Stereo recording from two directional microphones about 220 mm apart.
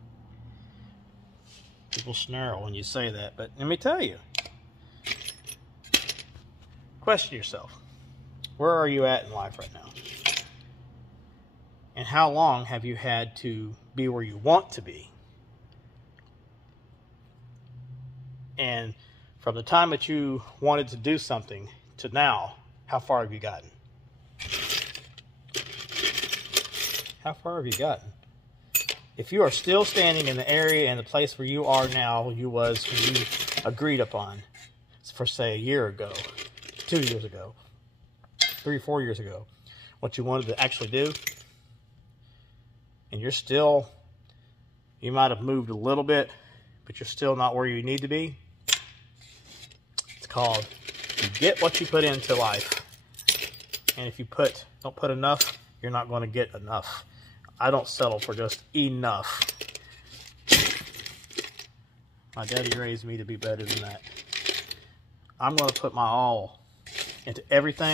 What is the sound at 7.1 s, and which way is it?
Speech, 10° right (ahead or behind).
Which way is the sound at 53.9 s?
10° right (ahead or behind).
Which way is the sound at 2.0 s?
40° right (ahead or behind).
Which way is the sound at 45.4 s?
Centre (ahead or behind).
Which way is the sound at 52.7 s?
40° right (ahead or behind).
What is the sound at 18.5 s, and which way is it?
Speech, 15° right (ahead or behind).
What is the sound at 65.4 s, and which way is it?
Speech, 15° right (ahead or behind).